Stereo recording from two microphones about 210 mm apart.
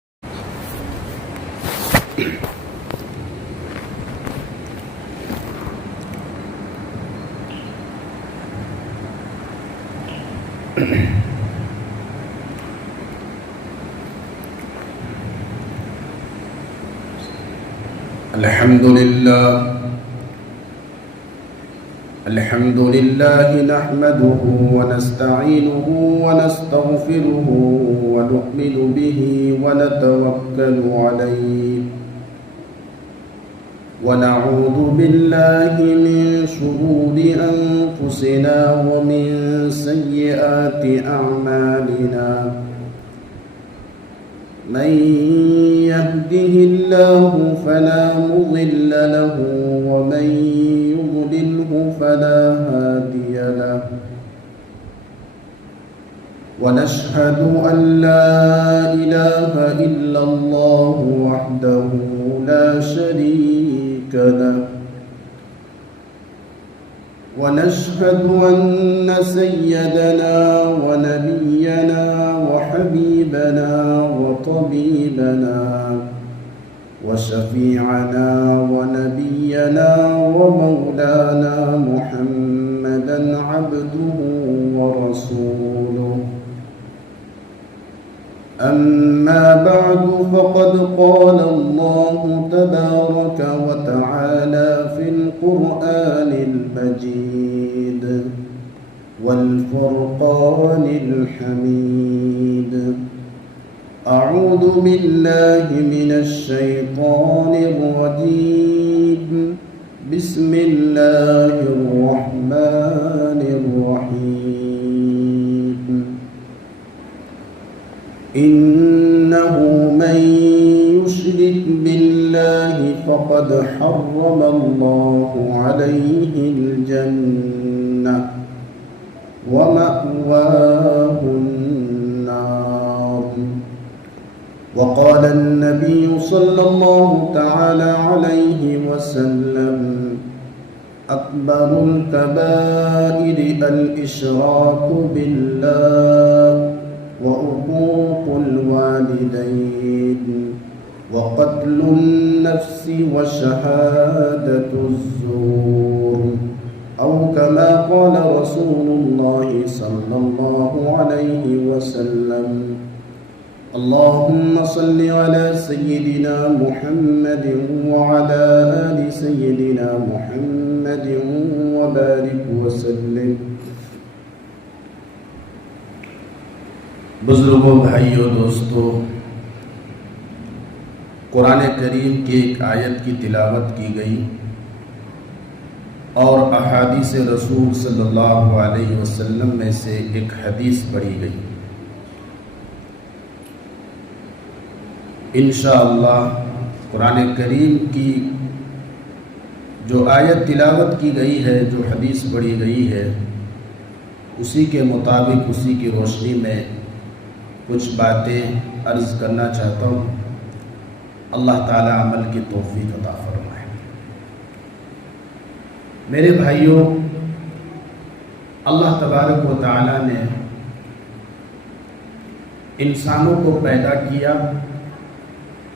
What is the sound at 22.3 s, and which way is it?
Speech, 55° right (ahead or behind).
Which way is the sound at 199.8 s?
60° right (ahead or behind).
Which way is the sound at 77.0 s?
60° right (ahead or behind).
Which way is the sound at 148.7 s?
55° right (ahead or behind).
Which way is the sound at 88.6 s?
60° right (ahead or behind).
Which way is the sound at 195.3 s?
55° right (ahead or behind).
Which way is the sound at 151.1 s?
55° right (ahead or behind).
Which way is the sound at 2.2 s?
50° right (ahead or behind).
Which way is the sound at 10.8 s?
60° right (ahead or behind).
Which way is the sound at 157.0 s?
60° right (ahead or behind).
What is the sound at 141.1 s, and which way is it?
Mantra, 60° right (ahead or behind).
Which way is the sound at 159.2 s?
55° right (ahead or behind).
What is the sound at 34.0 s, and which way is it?
Mantra, 60° right (ahead or behind).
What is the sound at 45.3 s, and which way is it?
Mantra, 60° right (ahead or behind).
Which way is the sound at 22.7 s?
60° right (ahead or behind).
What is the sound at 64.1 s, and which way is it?
Mantra, 55° right (ahead or behind).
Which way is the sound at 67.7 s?
60° right (ahead or behind).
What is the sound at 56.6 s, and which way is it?
Mantra, 60° right (ahead or behind).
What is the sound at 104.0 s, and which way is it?
Mantra, 55° right (ahead or behind).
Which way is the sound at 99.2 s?
55° right (ahead or behind).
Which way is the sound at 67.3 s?
60° right (ahead or behind).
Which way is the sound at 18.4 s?
60° right (ahead or behind).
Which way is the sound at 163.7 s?
55° right (ahead or behind).